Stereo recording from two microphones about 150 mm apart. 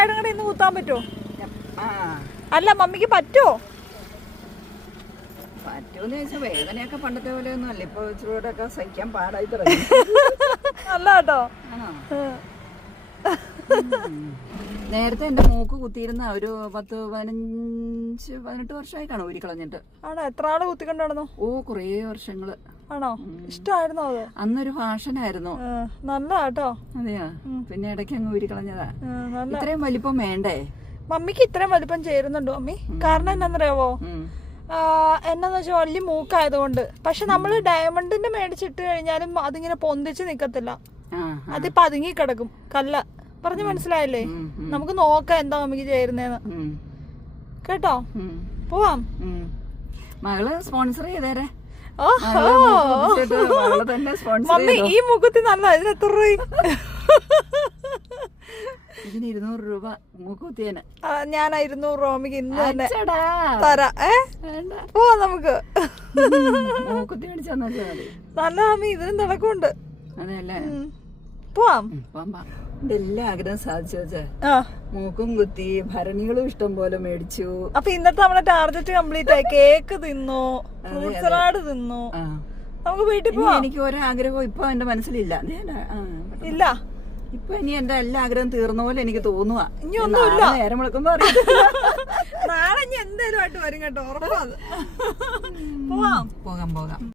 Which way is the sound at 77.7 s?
5° left (ahead or behind).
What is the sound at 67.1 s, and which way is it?
Speech, 10° right (ahead or behind).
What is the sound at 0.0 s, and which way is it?
Speech, 15° right (ahead or behind).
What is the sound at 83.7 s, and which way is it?
Speech, 20° right (ahead or behind).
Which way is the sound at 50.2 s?
15° right (ahead or behind).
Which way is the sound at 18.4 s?
20° right (ahead or behind).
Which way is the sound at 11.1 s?
20° right (ahead or behind).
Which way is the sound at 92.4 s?
20° right (ahead or behind).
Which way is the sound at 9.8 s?
20° right (ahead or behind).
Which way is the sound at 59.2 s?
20° right (ahead or behind).